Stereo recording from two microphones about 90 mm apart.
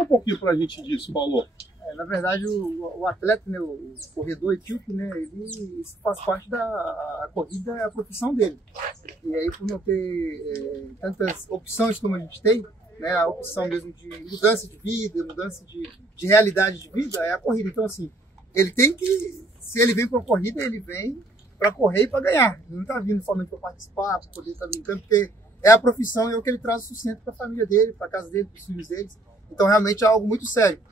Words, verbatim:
Um pouquinho pra gente disso, Paulo. É, na verdade, o, o atleta, né, o corredor etíope, né, ele isso faz parte da a corrida, é a profissão dele. E aí, por não ter é, tantas opções como a gente tem, né, a opção mesmo de mudança de vida, mudança de, de realidade de vida, é a corrida. Então, assim, ele tem que, se ele vem para uma corrida, ele vem para correr e para ganhar. Ele não está vindo somente para participar, para poder estar brincando, porque é a profissão e é o que ele traz o sustento para a família dele, para a casa dele, para os filhos deles. Então, realmente é algo muito sério.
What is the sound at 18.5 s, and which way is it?
Speech, 30° left (ahead or behind).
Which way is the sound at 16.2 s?
30° left (ahead or behind).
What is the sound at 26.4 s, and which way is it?
Speech, 35° left (ahead or behind).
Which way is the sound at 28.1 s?
35° left (ahead or behind).